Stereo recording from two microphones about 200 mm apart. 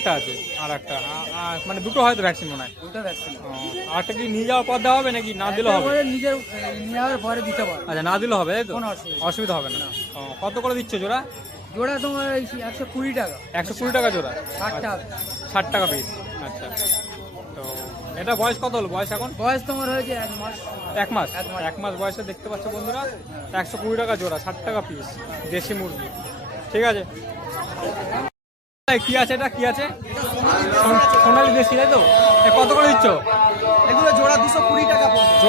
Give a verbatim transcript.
একটা আছে আর একটা মানে দুটো হয়তো ভ্যাকসিন মনে হয় দুটো ভ্যাকসিন আরটা কি নিয়ে যাওয়ার পর দেওয়া হবে নাকি না দিলে হবে নিজের নিয়ে যাওয়ার পরে দিতে পারবে আচ্ছা না দিলে হবে তো অসুবিধা হবে না কত করে দিচ্ছ জোড়া জোড়া তোমার একশো কুড়ি টাকা একশো কুড়ি টাকা জোড়া ষাট টাকা ষাট টাকা পিস আচ্ছা তো এটা বয়স কত হলো বয়স এখন বয়স তোমার হয়েছে এক মাস এক মাস এক মাস বয়সে দেখতে পাচ্ছ বন্ধুরা একশো কুড়ি টাকা জোড়া ষাট টাকা পিস দেশি মুরগি ঠিক আছে কি আছে এটা কি আছে সোনালি দেশি তাই তো কত করে দিচ্ছ এগুলো জোড়া দুশো কুড়ি টাকা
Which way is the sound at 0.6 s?
Centre (ahead or behind).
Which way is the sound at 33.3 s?
45° left (ahead or behind).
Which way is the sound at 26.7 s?
Centre (ahead or behind).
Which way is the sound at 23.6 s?
Centre (ahead or behind).